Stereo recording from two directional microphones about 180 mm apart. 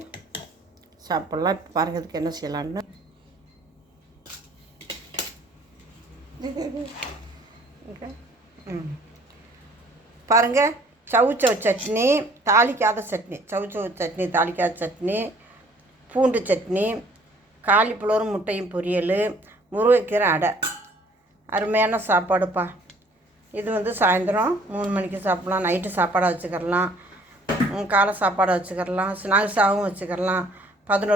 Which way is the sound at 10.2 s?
15° right (ahead or behind).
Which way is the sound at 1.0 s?
20° right (ahead or behind).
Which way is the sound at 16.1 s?
10° right (ahead or behind).